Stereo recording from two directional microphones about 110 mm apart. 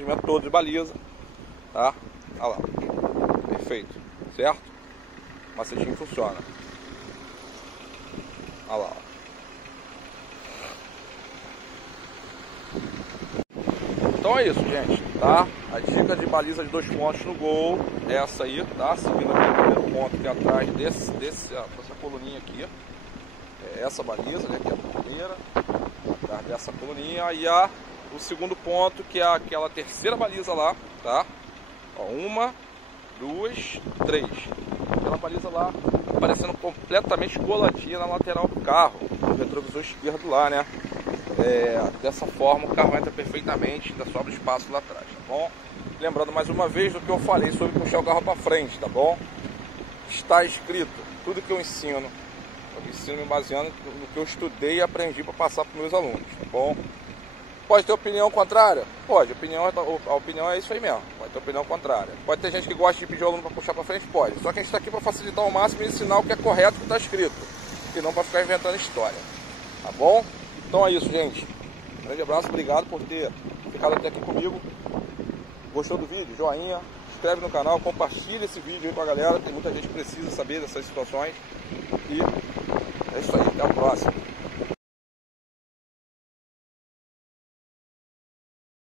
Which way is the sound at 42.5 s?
15° left (ahead or behind).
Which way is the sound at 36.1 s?
15° left (ahead or behind).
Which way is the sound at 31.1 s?
5° left (ahead or behind).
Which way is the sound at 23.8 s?
30° left (ahead or behind).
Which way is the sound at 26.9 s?
20° left (ahead or behind).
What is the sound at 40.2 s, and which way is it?
Speech, 15° left (ahead or behind).